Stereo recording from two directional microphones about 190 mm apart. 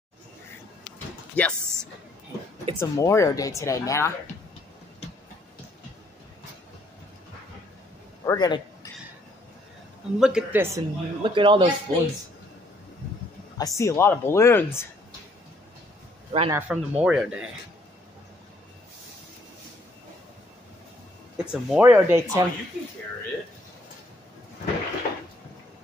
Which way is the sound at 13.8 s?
15° left (ahead or behind).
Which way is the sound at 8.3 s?
20° left (ahead or behind).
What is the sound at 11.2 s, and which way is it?
A man's voice, 25° right (ahead or behind).